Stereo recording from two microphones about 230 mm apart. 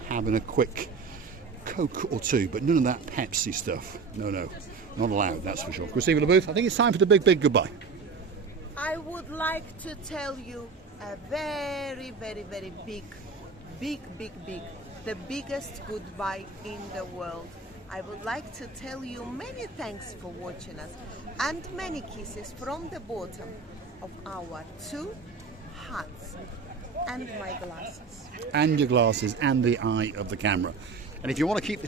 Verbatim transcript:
having a quick Coke or two, but none of that Pepsi stuff. No, no, not allowed, that's for sure. Christina LeBooth, I think it's time for the big, big goodbye. I would like to tell you a very, very, very big, big, big, big, the biggest goodbye in the world. I would like to tell you many thanks for watching us and many kisses from the bottom of our two hearts and my glasses. And your glasses and the eye of the camera. And if you want to keep the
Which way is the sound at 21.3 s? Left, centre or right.
Centre.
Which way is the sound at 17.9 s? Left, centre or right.
Centre.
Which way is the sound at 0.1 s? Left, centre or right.
Right.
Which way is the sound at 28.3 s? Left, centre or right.
Right.